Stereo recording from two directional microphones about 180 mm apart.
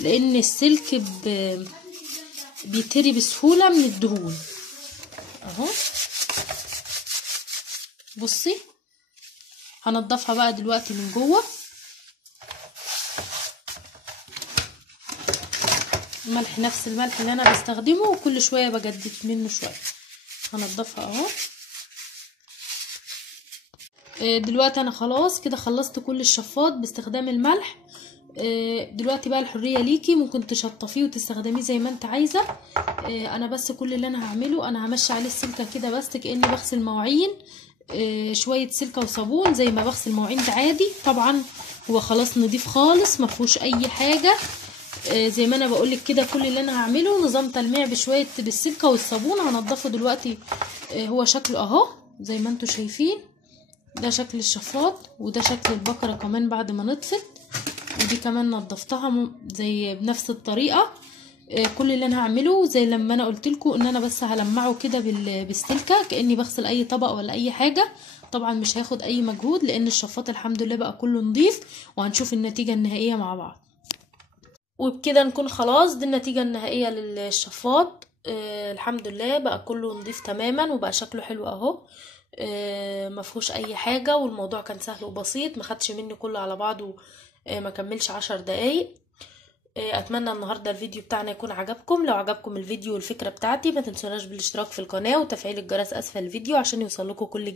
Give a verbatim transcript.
لان السلك بيتري بسهوله من الدهون اهو. بصي هنضفها بقى دلوقتي من جوه. الملح نفس الملح اللي انا بستخدمه وكل شويه بجدد منه شويه. هنضفها اهو. دلوقتي انا خلاص كده خلصت كل الشفاط باستخدام الملح. دلوقتي بقى الحريه ليكي، ممكن تشطفيه وتستخدميه زي ما انت عايزه. انا بس كل اللي انا هعمله انا همشي عليه السلكه كده بس كاني بغسل مواعين، شويه سلكه وصابون زي ما بغسل مواعين ده عادي. طبعا هو خلاص نضيف خالص ما فيهوش اي حاجه. زي ما انا بقولك كده كل اللي انا هعمله نظام تلميع بشويه بالسلكه والصابون. هنضفه دلوقتي. هو شكله اهو زي ما انتوا شايفين، ده شكل الشفاط وده شكل البكره كمان بعد ما نطفت، ودي كمان نضفتها زي بنفس الطريقه. كل اللي انا هعمله زي لما انا قلت لكم ان انا بس هلمعه كده بالسلكه كاني بغسل اي طبق ولا اي حاجه. طبعا مش هاخد اي مجهود لان الشفاط الحمد لله بقى كله نضيف، وهنشوف النتيجه النهائيه مع بعض. وبكده نكون خلاص دي النتيجه النهائيه للشفاط. آه الحمد لله بقى كله نضيف تماما وبقى شكله حلو اهو. آه ما فيهوش اي حاجه، والموضوع كان سهل وبسيط، ما خدش مني كله على بعضه آه ما كملش عشر دقايق. آه اتمنى النهارده الفيديو بتاعنا يكون عجبكم. لو عجبكم الفيديو والفكره بتاعتي ما تنسوناش بالاشتراك في القناه وتفعيل الجرس اسفل الفيديو عشان يوصلكم كل جديد.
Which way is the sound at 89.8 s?
10° left (ahead or behind).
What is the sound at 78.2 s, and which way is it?
Speech, 10° left (ahead or behind).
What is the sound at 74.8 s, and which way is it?
A woman's voice, 5° left (ahead or behind).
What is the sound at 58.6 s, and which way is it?
Speech, 30° left (ahead or behind).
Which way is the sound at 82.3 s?
Centre (ahead or behind).